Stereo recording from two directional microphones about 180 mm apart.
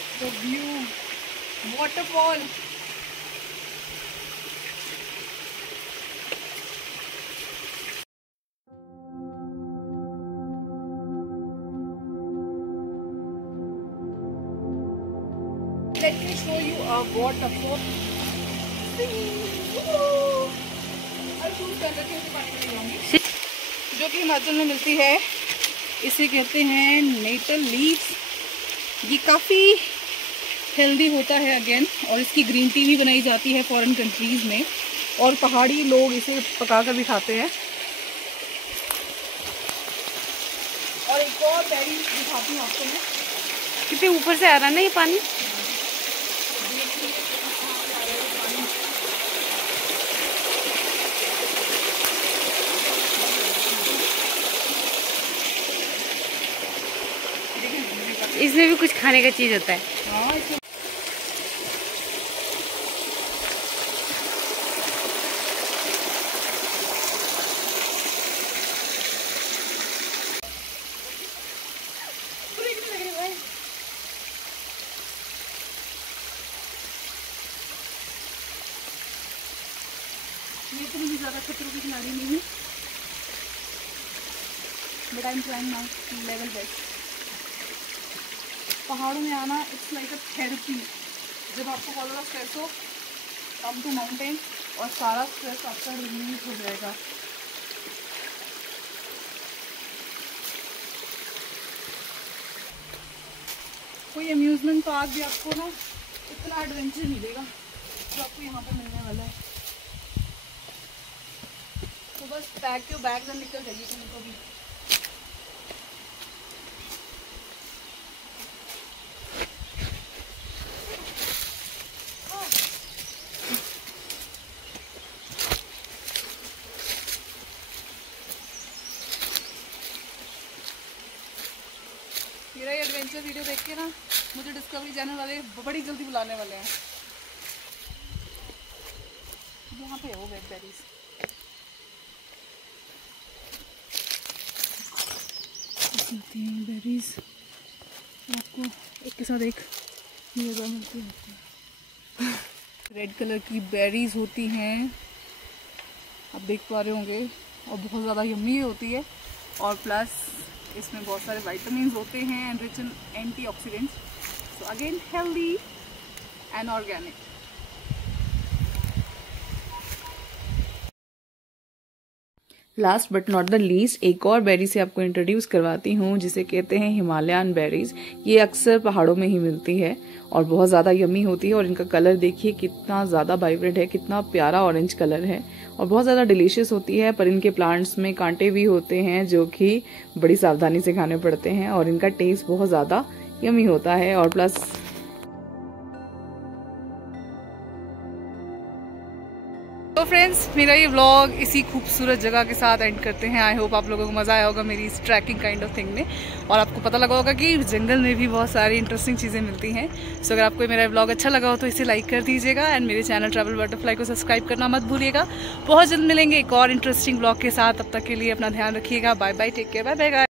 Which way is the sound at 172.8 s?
10° right (ahead or behind).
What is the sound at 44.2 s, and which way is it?
Speech, centre (ahead or behind).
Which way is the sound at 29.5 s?
40° left (ahead or behind).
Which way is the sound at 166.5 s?
5° right (ahead or behind).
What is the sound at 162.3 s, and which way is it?
Speech, 10° left (ahead or behind).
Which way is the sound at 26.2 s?
40° left (ahead or behind).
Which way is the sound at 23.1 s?
5° left (ahead or behind).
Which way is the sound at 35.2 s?
35° left (ahead or behind).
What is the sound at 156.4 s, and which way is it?
Speech, 30° left (ahead or behind).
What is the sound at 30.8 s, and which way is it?
Speech, 45° left (ahead or behind).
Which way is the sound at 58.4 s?
Centre (ahead or behind).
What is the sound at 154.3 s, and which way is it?
Speech, 55° left (ahead or behind).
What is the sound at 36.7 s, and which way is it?
Speech, centre (ahead or behind).